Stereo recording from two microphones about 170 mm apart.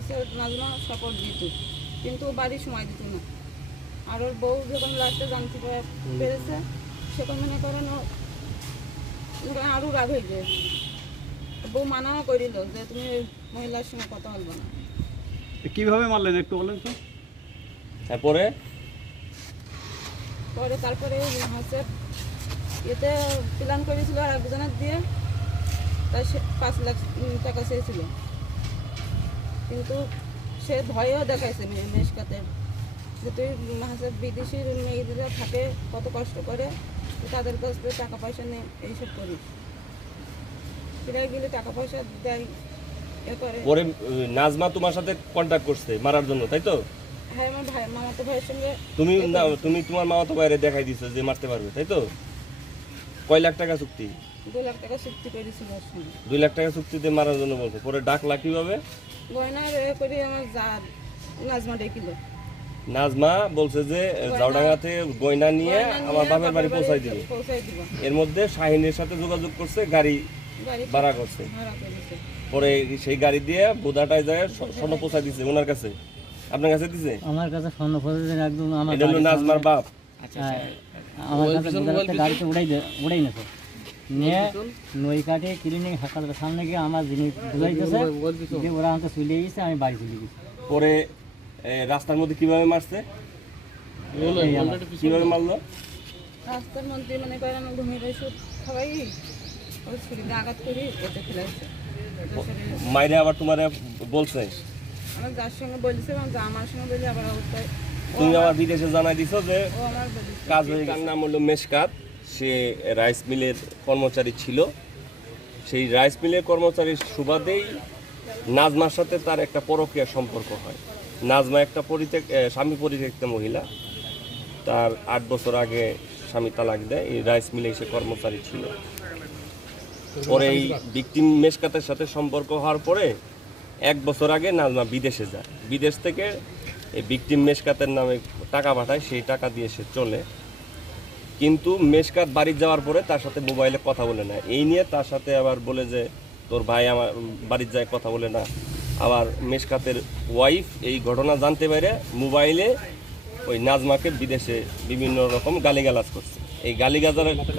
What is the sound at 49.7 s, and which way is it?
Speech, 40° left (ahead or behind).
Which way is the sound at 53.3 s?
30° left (ahead or behind).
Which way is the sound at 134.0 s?
5° left (ahead or behind).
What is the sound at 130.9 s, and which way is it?
Speech, 5° left (ahead or behind).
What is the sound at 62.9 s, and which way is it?
Speech, 40° left (ahead or behind).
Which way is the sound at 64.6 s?
50° left (ahead or behind).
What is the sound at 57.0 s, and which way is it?
Speech, 40° left (ahead or behind).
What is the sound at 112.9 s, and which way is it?
Speech, 45° left (ahead or behind).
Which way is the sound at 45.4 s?
35° left (ahead or behind).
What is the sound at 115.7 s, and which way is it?
Speech, 45° left (ahead or behind).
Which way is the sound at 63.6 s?
30° left (ahead or behind).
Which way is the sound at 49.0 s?
25° left (ahead or behind).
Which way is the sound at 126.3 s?
10° left (ahead or behind).